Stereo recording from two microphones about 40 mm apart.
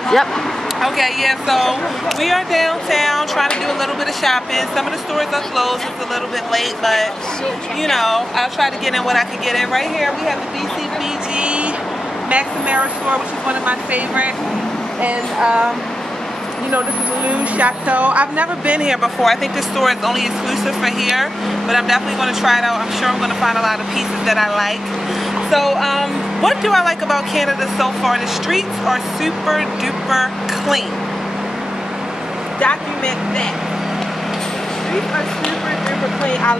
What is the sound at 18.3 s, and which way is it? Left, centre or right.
Speech, right.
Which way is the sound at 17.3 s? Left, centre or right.
Right.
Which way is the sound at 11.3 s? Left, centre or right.
Right.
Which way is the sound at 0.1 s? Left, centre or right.
Centre.